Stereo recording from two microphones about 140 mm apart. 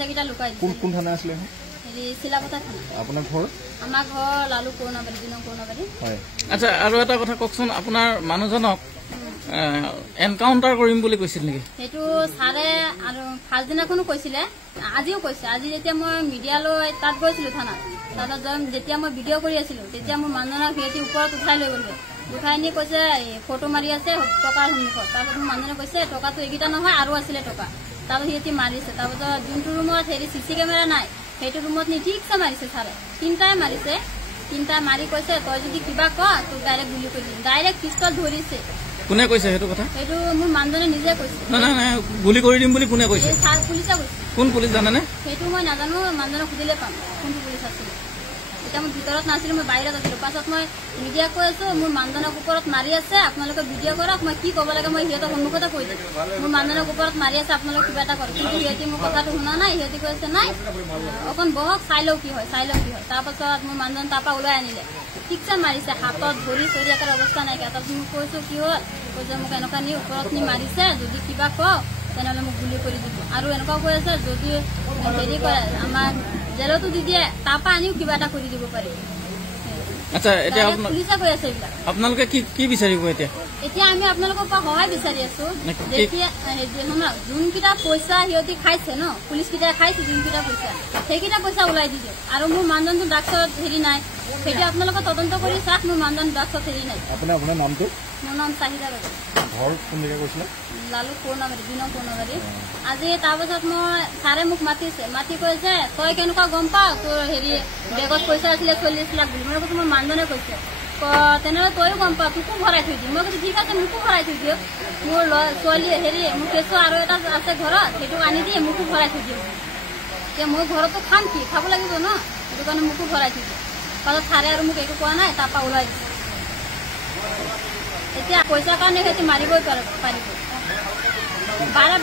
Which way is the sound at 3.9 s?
40° right (ahead or behind).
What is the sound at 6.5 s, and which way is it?
Speech, centre (ahead or behind).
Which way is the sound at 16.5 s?
5° right (ahead or behind).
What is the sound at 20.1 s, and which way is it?
A woman's voice, 10° right (ahead or behind).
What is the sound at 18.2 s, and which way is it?
Speech, 5° right (ahead or behind).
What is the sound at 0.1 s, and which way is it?
Speech, 40° right (ahead or behind).